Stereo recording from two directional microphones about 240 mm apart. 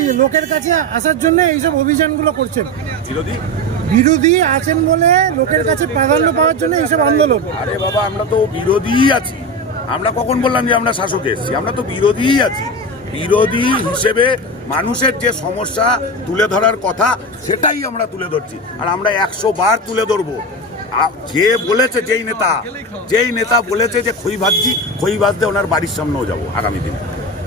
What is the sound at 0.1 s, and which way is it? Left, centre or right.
Speech, right.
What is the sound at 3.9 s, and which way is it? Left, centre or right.
Speech, right.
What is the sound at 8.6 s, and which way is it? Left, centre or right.
Speech, centre.